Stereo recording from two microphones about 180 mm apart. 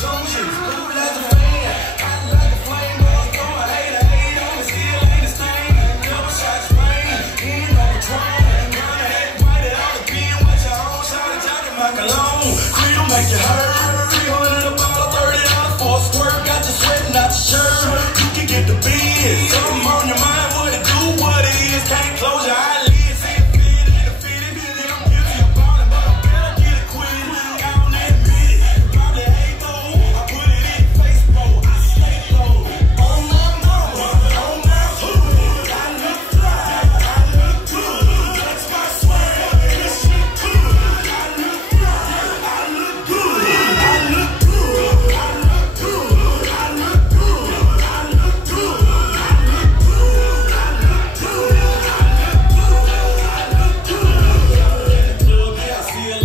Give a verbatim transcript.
Make it hurt. three hundred a bottle, thirty dollars for a squirt. Got you sweating out your shirt. You can get the biz. Something on your mind, what it do, what it is. Can't close your eyelids. See it fit, ain't it fitted. Yeah, I'm guilty of ballin', but I better get it quitted. I don't admit it. Probably hate though. I put it in Facebook. I stay low. On my mama, on my hood. I look fly, I look good. That's my swag. This shit good. I look fly, I look good. I look good. I look good. I look good. I look good. I look good. I look good. I look good. I look good. I look good. Yeah, I see a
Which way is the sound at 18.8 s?
30° left (ahead or behind).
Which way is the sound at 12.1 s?
30° left (ahead or behind).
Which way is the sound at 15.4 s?
30° left (ahead or behind).